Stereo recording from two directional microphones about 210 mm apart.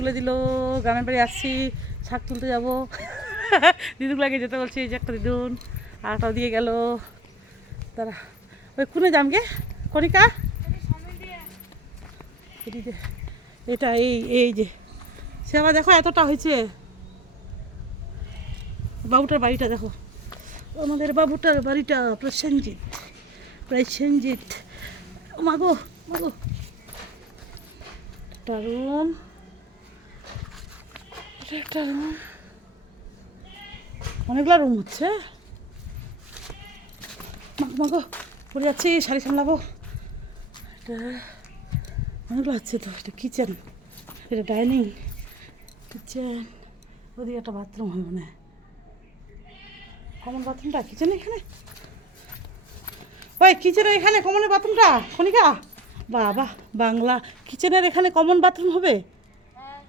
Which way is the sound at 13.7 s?
25° right (ahead or behind).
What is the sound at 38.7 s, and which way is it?
Speech, 35° right (ahead or behind).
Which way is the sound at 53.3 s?
35° right (ahead or behind).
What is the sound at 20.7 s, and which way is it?
Speech, 30° right (ahead or behind).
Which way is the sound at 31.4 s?
25° right (ahead or behind).